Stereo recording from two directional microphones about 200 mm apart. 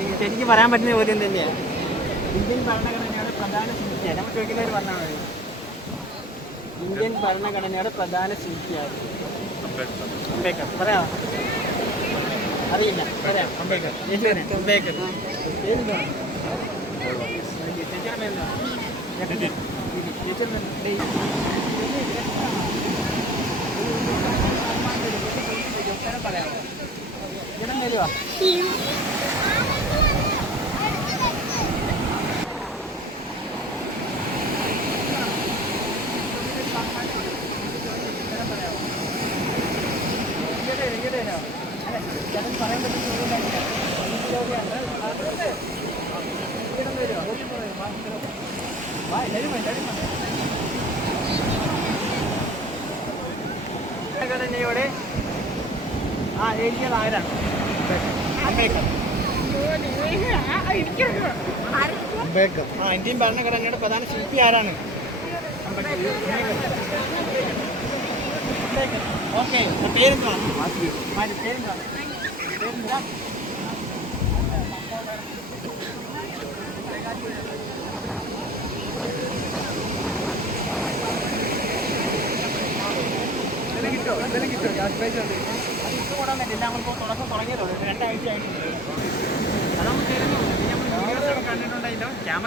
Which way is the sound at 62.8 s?
40° right (ahead or behind).